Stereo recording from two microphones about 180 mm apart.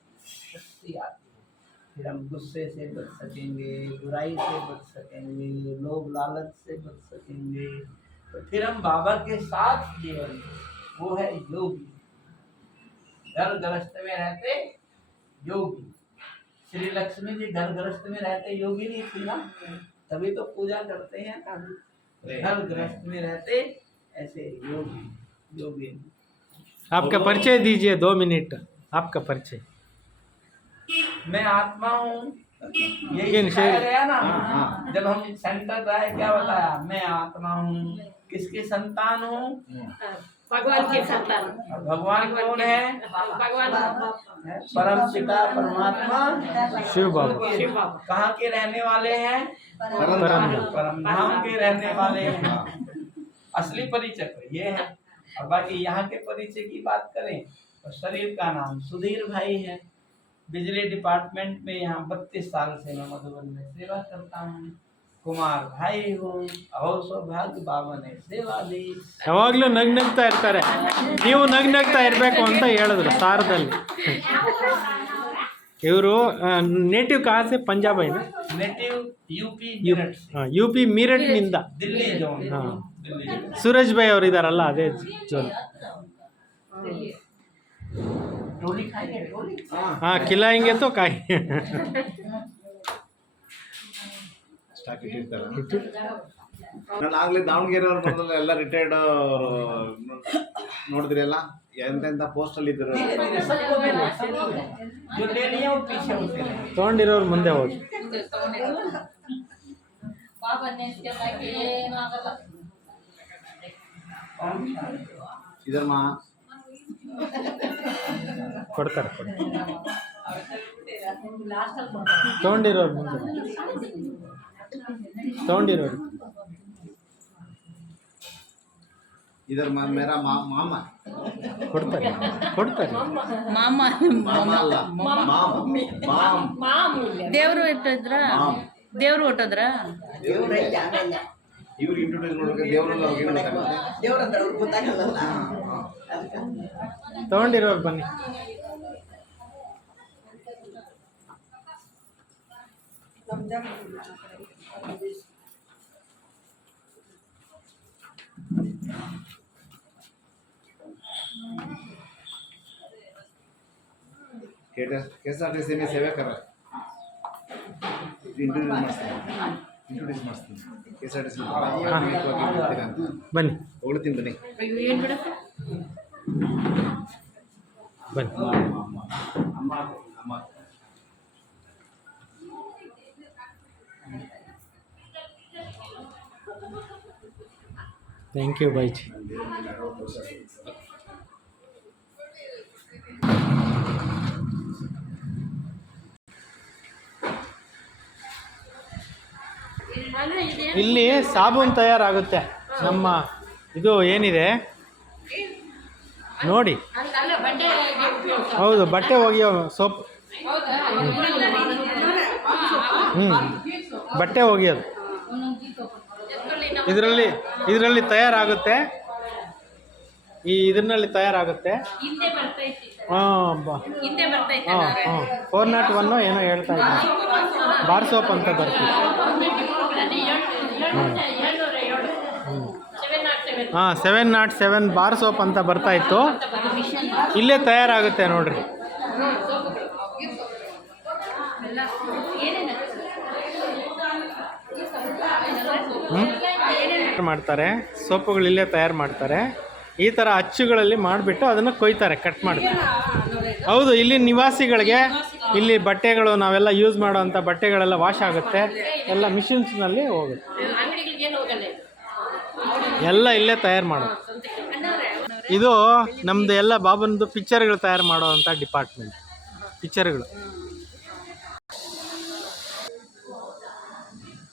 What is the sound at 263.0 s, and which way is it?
A man's voice, centre (ahead or behind).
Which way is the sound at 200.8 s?
10° right (ahead or behind).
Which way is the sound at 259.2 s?
20° right (ahead or behind).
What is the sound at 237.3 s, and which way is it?
Speech, centre (ahead or behind).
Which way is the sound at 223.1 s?
10° right (ahead or behind).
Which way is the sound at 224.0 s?
70° right (ahead or behind).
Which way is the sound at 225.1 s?
15° right (ahead or behind).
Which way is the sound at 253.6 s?
Centre (ahead or behind).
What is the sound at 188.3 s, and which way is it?
Speech, 40° right (ahead or behind).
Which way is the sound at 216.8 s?
Centre (ahead or behind).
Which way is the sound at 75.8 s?
5° left (ahead or behind).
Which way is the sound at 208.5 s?
15° right (ahead or behind).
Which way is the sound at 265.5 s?
Centre (ahead or behind).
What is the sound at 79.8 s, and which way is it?
Speech, 5° left (ahead or behind).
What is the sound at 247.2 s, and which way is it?
Speech, centre (ahead or behind).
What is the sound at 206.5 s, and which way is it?
A man's voice, 10° right (ahead or behind).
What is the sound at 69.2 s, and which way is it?
Speech, centre (ahead or behind).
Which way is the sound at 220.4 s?
5° left (ahead or behind).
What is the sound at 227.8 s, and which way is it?
Speech, 20° right (ahead or behind).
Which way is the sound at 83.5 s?
Centre (ahead or behind).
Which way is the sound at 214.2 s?
20° right (ahead or behind).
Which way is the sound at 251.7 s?
10° right (ahead or behind).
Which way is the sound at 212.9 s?
25° right (ahead or behind).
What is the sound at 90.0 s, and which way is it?
Speech, centre (ahead or behind).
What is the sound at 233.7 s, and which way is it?
Speech, 5° right (ahead or behind).